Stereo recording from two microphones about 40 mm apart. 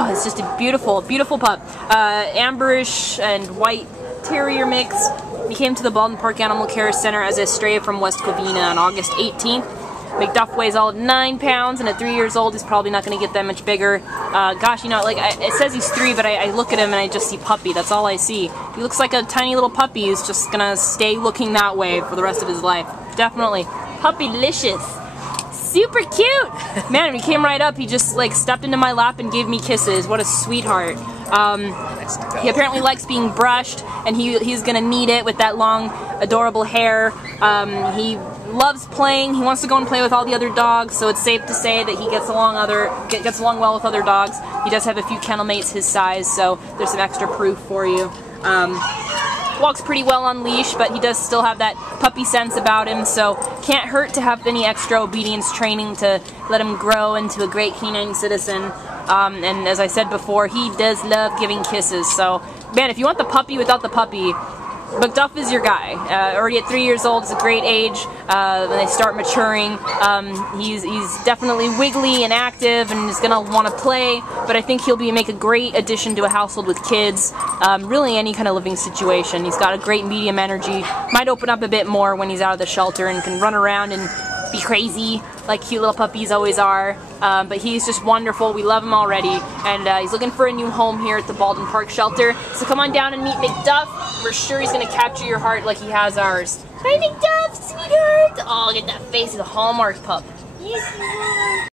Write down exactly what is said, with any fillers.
It's just a beautiful, beautiful pup. Uh, amberish and white terrier mix. He came to the Baldwin Park Animal Care Center as a stray from West Covina on August eighteenth. McDuff weighs all of nine pounds, and at three years old, he's probably not going to get that much bigger. Uh, gosh, you know, like, I, it says he's three, but I, I look at him and I just see puppy. That's all I see. He looks like a tiny little puppy who's just going to stay looking that way for the rest of his life. Definitely. Puppy-licious. Super cute! Man, when he came right up, he just, like, stepped into my lap and gave me kisses. What a sweetheart. Um, he apparently likes being brushed, and he he's gonna need it with that long, adorable hair. Um, he loves playing. He wants to go and play with all the other dogs, so it's safe to say that he gets along other gets along well with other dogs. He does have a few kennel mates his size, so there's some extra proof for you. Um, walks pretty well on leash, but he does still have that puppy sense about him, so can't hurt to have any extra obedience training to let him grow into a great canine citizen. Um, and as I said before, he does love giving kisses, so man, if you want the puppy without the puppy, McDuff is your guy. Uh, already at three years old, it's a great age uh, when they start maturing. Um, he's, he's definitely wiggly and active and is going to want to play, but I think he'll be make a great addition to a household with kids, um, really any kind of living situation. He's got a great medium energy, might open up a bit more when he's out of the shelter and can run around and be crazy like cute little puppies always are, um, but he's just wonderful. We love him already, and uh, he's looking for a new home here at the Baldwin Park Shelter, so come on down and meet McDuff. We're sure he's going to capture your heart like he has ours. Hi McDuff, sweetheart! Oh, look at that face, he's a Hallmark pup. Yes, you are.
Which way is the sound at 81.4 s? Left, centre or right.
Centre.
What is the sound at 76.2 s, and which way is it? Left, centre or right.
Speech, centre.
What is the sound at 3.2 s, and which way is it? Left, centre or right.
Speech, right.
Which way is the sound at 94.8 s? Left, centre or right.
Centre.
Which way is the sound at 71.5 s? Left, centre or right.
Right.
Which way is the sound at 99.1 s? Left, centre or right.
Right.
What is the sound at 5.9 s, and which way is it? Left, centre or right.
Speech, centre.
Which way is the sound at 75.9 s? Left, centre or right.
Centre.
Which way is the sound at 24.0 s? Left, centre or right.
Right.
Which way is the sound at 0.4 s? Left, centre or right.
Right.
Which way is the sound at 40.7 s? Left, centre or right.
Centre.